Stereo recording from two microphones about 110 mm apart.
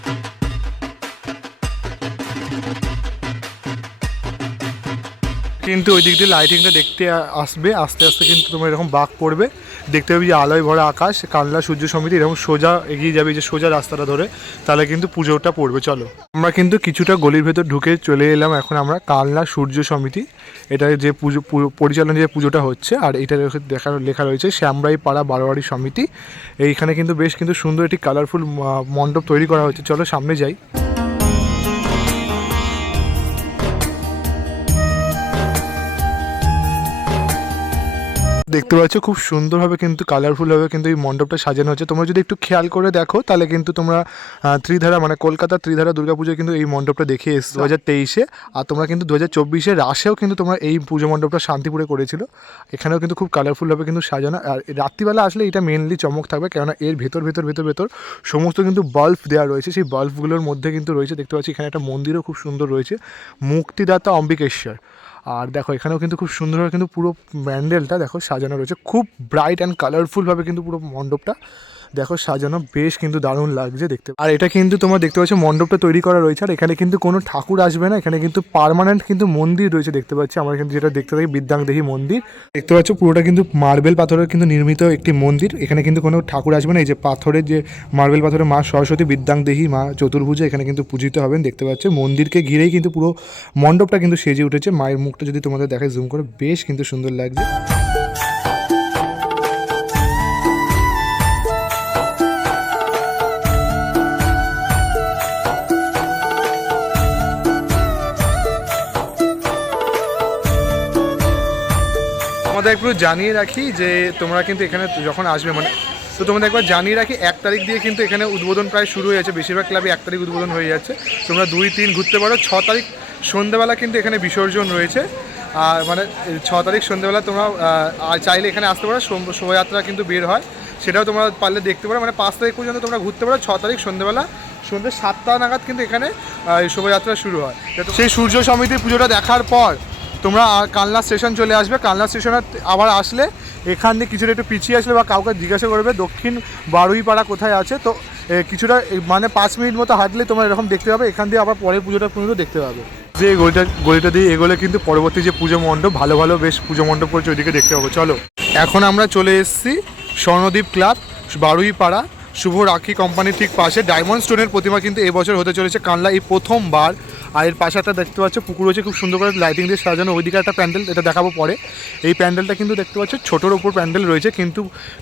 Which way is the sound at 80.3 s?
15° right (ahead or behind).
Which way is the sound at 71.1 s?
45° right (ahead or behind).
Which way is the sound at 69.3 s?
10° right (ahead or behind).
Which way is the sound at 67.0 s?
25° right (ahead or behind).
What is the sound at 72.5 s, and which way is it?
Speech, 20° right (ahead or behind).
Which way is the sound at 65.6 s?
10° right (ahead or behind).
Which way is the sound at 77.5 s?
40° right (ahead or behind).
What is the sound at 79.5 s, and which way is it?
Speech, 25° right (ahead or behind).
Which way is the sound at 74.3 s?
10° left (ahead or behind).